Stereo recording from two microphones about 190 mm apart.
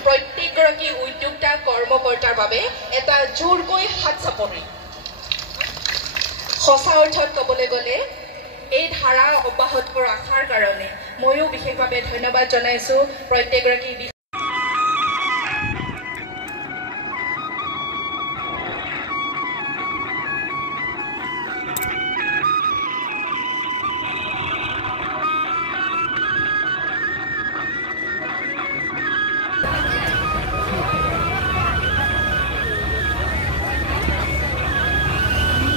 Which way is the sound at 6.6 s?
40° right (ahead or behind).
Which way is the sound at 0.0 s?
30° right (ahead or behind).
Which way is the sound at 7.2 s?
50° right (ahead or behind).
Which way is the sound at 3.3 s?
40° right (ahead or behind).